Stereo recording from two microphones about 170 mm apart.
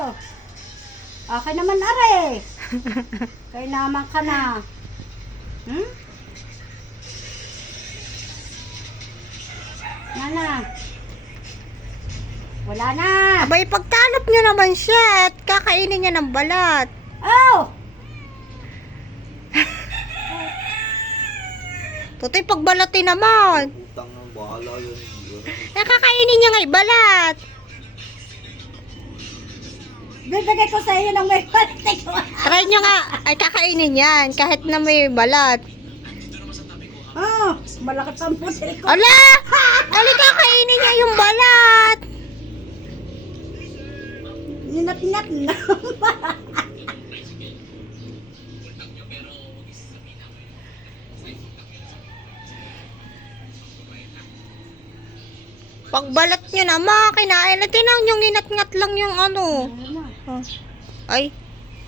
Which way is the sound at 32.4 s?
30° left (ahead or behind).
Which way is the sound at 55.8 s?
15° left (ahead or behind).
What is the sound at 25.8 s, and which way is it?
A woman's voice, 35° left (ahead or behind).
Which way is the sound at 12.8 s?
10° right (ahead or behind).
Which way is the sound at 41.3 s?
15° left (ahead or behind).